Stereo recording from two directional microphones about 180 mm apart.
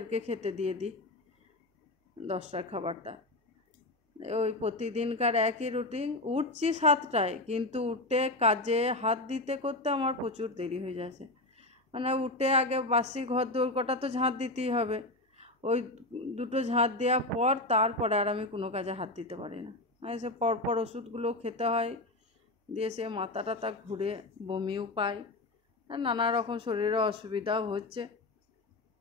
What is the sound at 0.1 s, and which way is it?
Speech, 40° right (ahead or behind).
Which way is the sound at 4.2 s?
35° right (ahead or behind).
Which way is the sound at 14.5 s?
35° right (ahead or behind).